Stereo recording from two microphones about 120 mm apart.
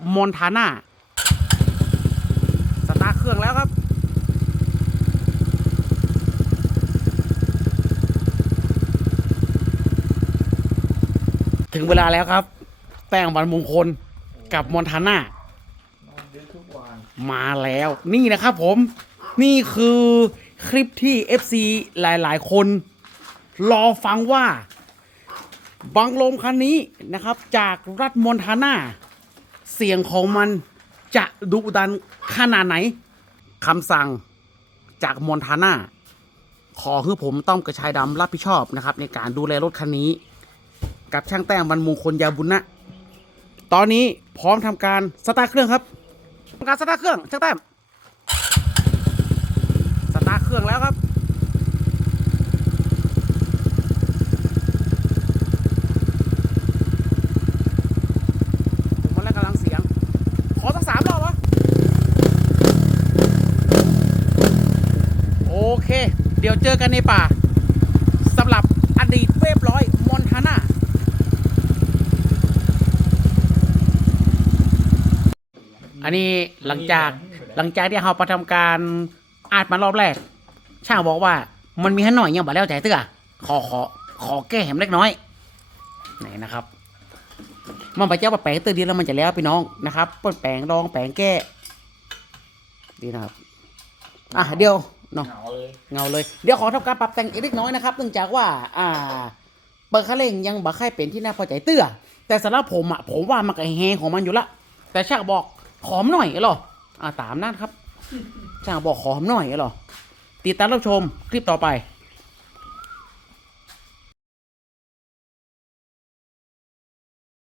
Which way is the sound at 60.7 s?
15° left (ahead or behind).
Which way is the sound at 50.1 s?
20° left (ahead or behind).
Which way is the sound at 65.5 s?
5° left (ahead or behind).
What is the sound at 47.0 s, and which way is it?
Speech, 10° left (ahead or behind).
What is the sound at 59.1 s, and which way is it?
Vehicle, 20° left (ahead or behind).